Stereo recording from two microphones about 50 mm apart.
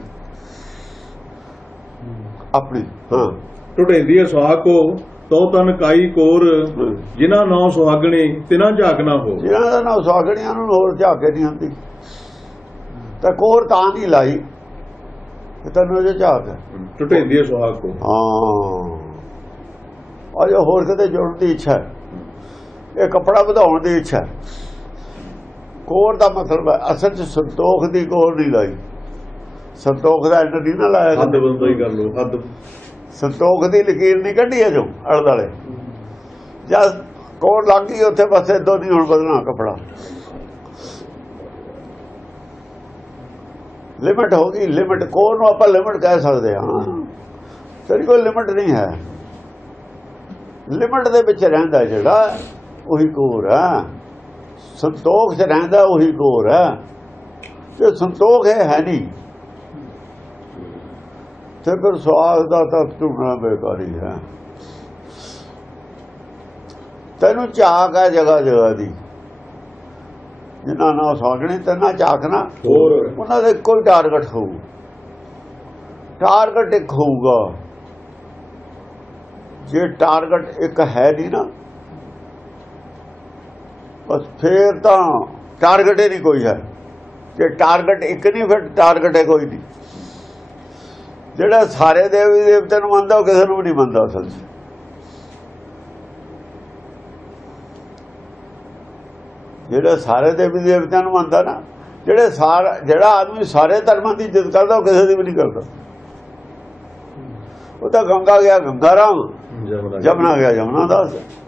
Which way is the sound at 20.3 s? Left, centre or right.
Centre.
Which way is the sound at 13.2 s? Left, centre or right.
Centre.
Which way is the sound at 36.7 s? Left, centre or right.
Centre.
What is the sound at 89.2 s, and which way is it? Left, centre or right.
A man's voice, centre.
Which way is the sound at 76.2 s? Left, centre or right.
Centre.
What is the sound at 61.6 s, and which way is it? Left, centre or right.
A man's voice, centre.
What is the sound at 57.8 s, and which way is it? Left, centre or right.
A man's voice, centre.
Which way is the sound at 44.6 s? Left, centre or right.
Centre.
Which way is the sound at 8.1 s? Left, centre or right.
Centre.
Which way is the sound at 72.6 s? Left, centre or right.
Left.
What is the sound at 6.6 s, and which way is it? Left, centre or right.
A man's voice, centre.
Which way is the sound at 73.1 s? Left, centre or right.
Centre.